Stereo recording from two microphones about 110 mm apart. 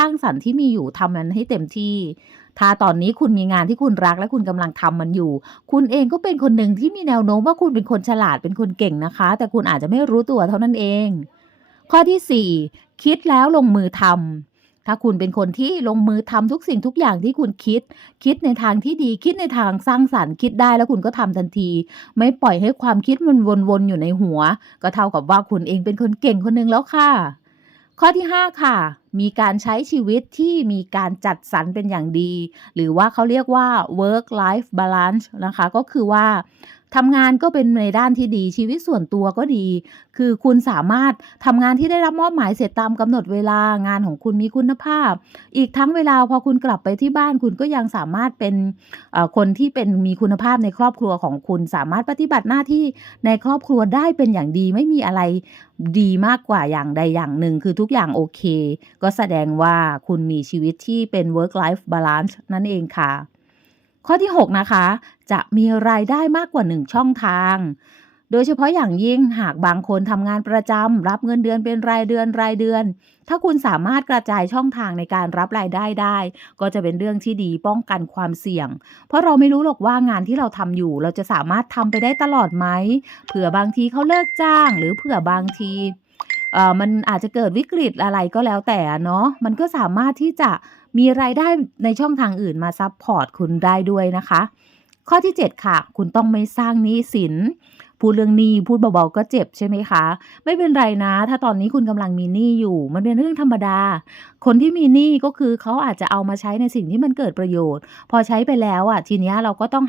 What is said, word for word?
สร้างสรรค์ที่มีอยู่ทำมันให้เต็มที่ถ้าตอนนี้คุณมีงานที่คุณรักและคุณกำลังทำมันอยู่คุณเองก็เป็นคนหนึ่งที่มีแนวโน้มว่าคุณเป็นคนฉลาดเป็นคนเก่งนะคะแต่คุณอาจจะไม่รู้ตัวเท่านั้นเองข้อที่สี่คิดแล้วลงมือทำถ้าคุณเป็นคนที่ลงมือทำทุกสิ่งทุกอย่างที่คุณคิดคิดในทางที่ดีคิดในทางสร้างสรรค์คิดได้แล้วคุณก็ทำทันทีไม่ปล่อยให้ความคิดมันวนๆอยู่ในหัวก็เท่ากับว่าคุณเองเป็นคนเก่งคนนึงแล้วค่ะข้อที่ห้าค่ะมีการใช้ชีวิตที่มีการจัดสรรเป็นอย่างดีหรือว่าเขาเรียกว่า work life balance นะคะก็คือว่าทำงานก็เป็นในด้านที่ดีชีวิตส่วนตัวก็ดีคือคุณสามารถทำงานที่ได้รับมอบหมายเสร็จตามกำหนดเวลางานของคุณมีคุณภาพอีกทั้งเวลาพอคุณกลับไปที่บ้านคุณก็ยังสามารถเป็นคนที่เป็นมีคุณภาพในครอบครัวของคุณสามารถปฏิบัติหน้าที่ในครอบครัวได้เป็นอย่างดีไม่มีอะไรดีมากกว่าอย่างใดอย่างหนึ่งคือทุกอย่างโอเคก็แสดงว่าคุณมีชีวิตที่เป็น work life balance นั่นเองค่ะข้อที่หกนะคะจะมีรายได้มากกว่าหนึ่งช่องทางโดยเฉพาะอย่างยิ่งหากบางคนทำงานประจำรับเงินเดือนเป็นรายเดือนรายเดือนถ้าคุณสามารถกระจายช่องทางในการรับรายได้ได้ก็จะเป็นเรื่องที่ดีป้องกันความเสี่ยงเพราะเราไม่รู้หรอกว่างานที่เราทำอยู่เราจะสามารถทำไปได้ตลอดไหมเผื่อบางทีเขาเลิกจ้างหรือเผื่อบางทีเอ่อมันอาจจะเกิดวิกฤตอะไรก็แล้วแต่เนาะมันก็สามารถที่จะมีรายได้ในช่องทางอื่นมาซัพพอร์ตคุณได้ด้วยนะคะข้อที่เจ็ดค่ะคุณต้องไม่สร้างหนี้สินพูดเรื่องหนี้พูดเบาๆก็เจ็บใช่ไหมคะไม่เป็นไรนะถ้าตอนนี้คุณกำลังมีหนี้อยู่มันเป็นเรื่องธรรมดาคนที่มีหนี้ก็คือเขาอาจจะเอามาใช้ในสิ่งที่มันเกิดประโยชน์พอใช้ไปแล้วอ่ะทีนี้เราก็ต้อง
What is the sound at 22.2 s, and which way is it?
A woman's voice, 40° right (ahead or behind).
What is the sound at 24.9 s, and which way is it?
A woman's voice, 35° right (ahead or behind).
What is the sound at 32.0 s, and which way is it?
A woman's voice, 40° right (ahead or behind).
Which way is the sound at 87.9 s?
25° right (ahead or behind).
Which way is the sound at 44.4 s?
30° right (ahead or behind).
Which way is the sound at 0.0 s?
40° right (ahead or behind).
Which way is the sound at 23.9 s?
40° right (ahead or behind).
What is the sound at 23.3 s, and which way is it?
Speech, 25° right (ahead or behind).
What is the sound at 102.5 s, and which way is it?
Speech, 15° right (ahead or behind).